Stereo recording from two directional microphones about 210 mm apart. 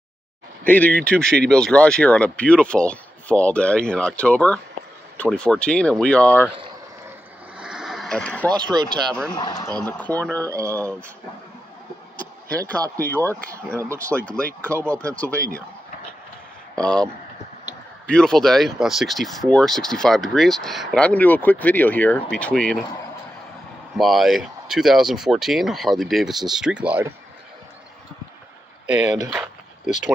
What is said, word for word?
Hey there YouTube, Shady Bill's Garage here on a beautiful fall day in October twenty fourteen, and we are at the Crossroad Tavern on the corner of Hancock, New York, and it looks like Lake Como, Pennsylvania. Um, beautiful day, about sixty-four, sixty-five degrees, and I'm going to do a quick video here between my two thousand fourteen Harley Davidson Street Glide and this twenty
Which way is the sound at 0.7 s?
10° left (ahead or behind).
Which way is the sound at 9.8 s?
5° left (ahead or behind).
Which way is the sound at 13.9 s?
5° left (ahead or behind).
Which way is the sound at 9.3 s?
20° left (ahead or behind).